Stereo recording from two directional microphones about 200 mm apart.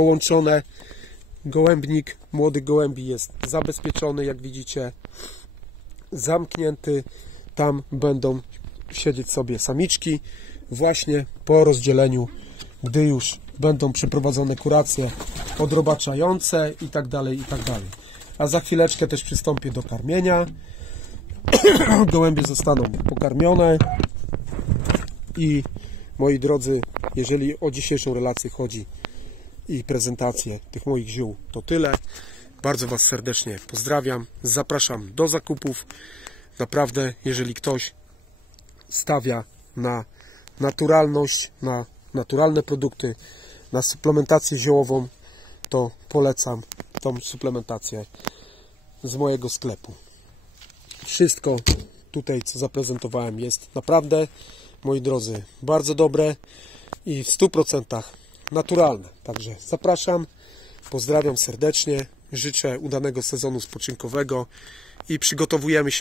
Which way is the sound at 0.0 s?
55° left (ahead or behind).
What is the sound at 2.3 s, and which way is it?
Speech, 45° left (ahead or behind).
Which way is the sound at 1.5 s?
65° left (ahead or behind).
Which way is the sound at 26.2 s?
40° left (ahead or behind).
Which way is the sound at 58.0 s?
25° left (ahead or behind).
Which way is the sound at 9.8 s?
45° left (ahead or behind).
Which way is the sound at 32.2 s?
Centre (ahead or behind).